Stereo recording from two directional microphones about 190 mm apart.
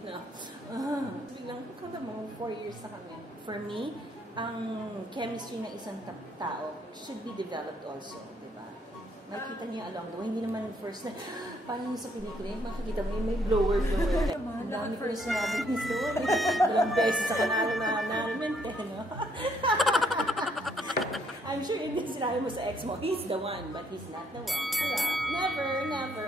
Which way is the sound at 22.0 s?
25° right (ahead or behind).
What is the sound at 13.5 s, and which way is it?
Speech, centre (ahead or behind).